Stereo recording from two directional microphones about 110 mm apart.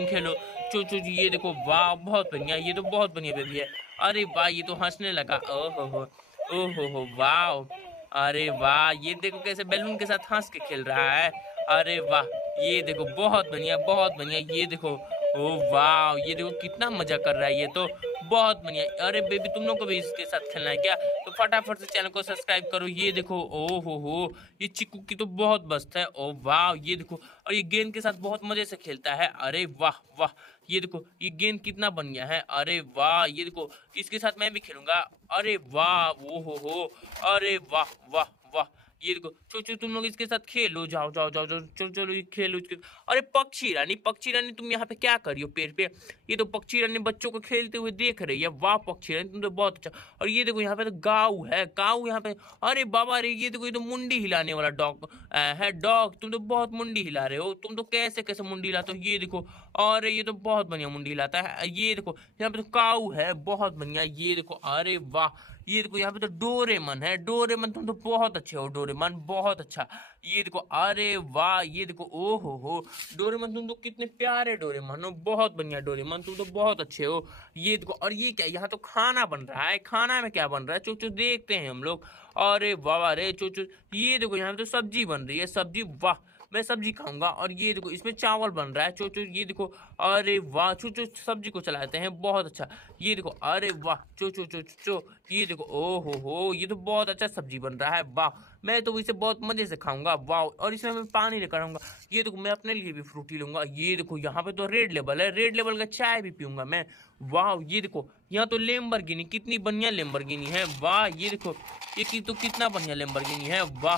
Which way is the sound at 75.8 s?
45° right (ahead or behind).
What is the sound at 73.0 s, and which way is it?
Speech, 35° right (ahead or behind).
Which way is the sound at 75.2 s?
15° right (ahead or behind).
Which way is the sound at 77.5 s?
15° right (ahead or behind).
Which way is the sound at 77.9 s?
30° right (ahead or behind).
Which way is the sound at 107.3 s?
15° right (ahead or behind).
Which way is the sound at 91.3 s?
15° right (ahead or behind).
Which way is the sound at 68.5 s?
20° right (ahead or behind).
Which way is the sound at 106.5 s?
30° right (ahead or behind).